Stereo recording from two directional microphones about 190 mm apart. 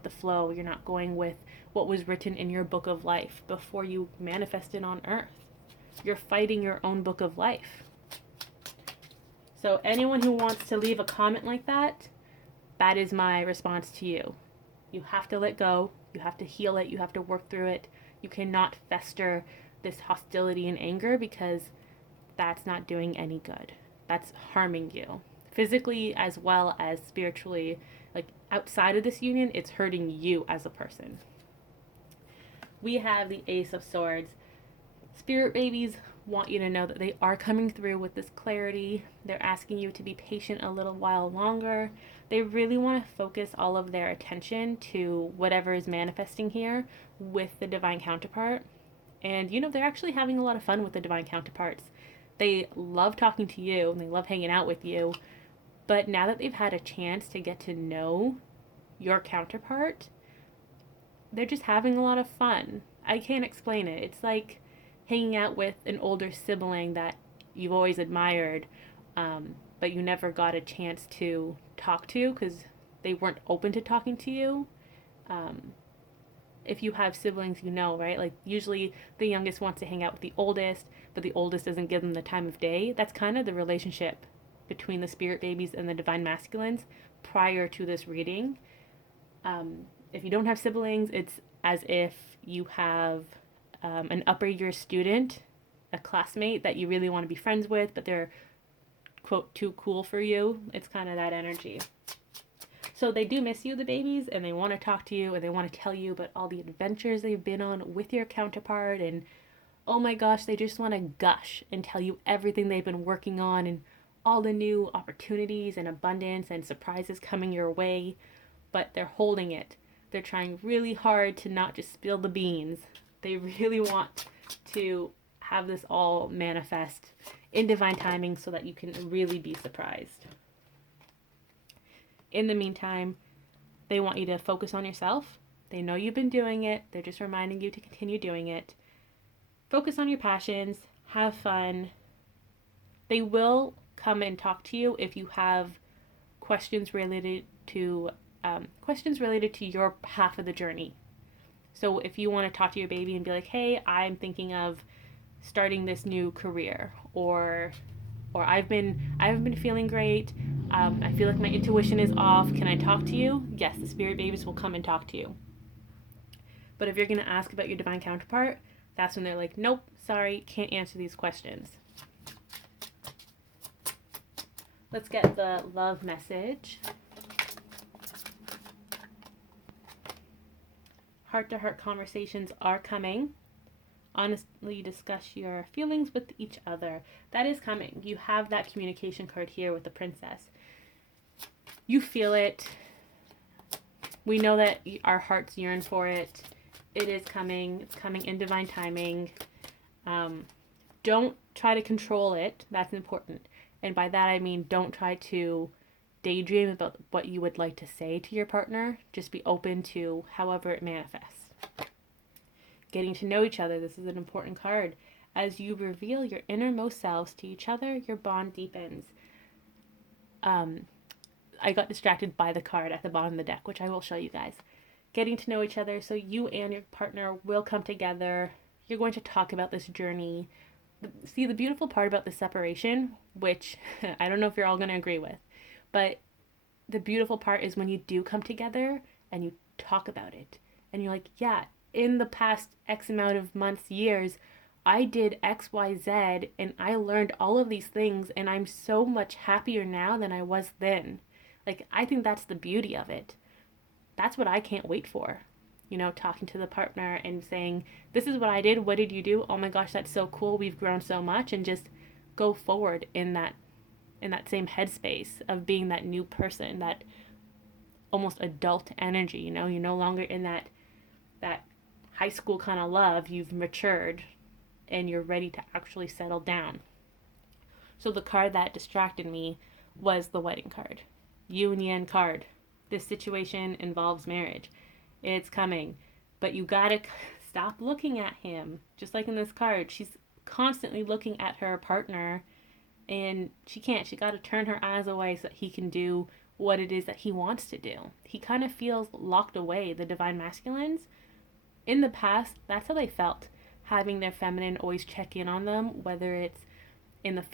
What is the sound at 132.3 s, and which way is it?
Speech, 40° right (ahead or behind).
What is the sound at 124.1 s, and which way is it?
Speech, 20° right (ahead or behind).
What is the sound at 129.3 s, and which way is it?
Speech, 25° right (ahead or behind).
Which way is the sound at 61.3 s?
45° right (ahead or behind).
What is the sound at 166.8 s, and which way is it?
Speech, 45° right (ahead or behind).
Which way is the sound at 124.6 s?
45° right (ahead or behind).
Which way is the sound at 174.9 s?
45° right (ahead or behind).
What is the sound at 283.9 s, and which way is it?
Speech, 35° right (ahead or behind).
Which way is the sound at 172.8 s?
20° right (ahead or behind).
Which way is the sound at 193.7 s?
20° right (ahead or behind).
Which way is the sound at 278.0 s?
40° right (ahead or behind).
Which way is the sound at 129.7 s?
40° right (ahead or behind).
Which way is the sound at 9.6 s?
40° right (ahead or behind).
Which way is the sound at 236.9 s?
45° right (ahead or behind).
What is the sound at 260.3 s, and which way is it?
A woman's voice, 45° right (ahead or behind).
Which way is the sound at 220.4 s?
45° right (ahead or behind).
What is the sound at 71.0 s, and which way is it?
Speech, 40° right (ahead or behind).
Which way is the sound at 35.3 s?
40° right (ahead or behind).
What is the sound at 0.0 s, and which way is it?
Speech, 40° right (ahead or behind).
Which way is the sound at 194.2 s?
45° right (ahead or behind).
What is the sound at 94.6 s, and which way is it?
Speech, 40° right (ahead or behind).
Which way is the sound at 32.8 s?
40° right (ahead or behind).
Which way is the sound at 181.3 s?
40° right (ahead or behind).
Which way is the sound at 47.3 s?
40° right (ahead or behind).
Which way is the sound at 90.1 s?
45° right (ahead or behind).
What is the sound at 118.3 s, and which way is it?
Speech, 45° right (ahead or behind).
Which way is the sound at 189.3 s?
40° right (ahead or behind).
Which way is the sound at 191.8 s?
45° right (ahead or behind).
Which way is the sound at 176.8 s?
15° right (ahead or behind).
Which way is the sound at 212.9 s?
40° right (ahead or behind).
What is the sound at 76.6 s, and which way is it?
Speech, 45° right (ahead or behind).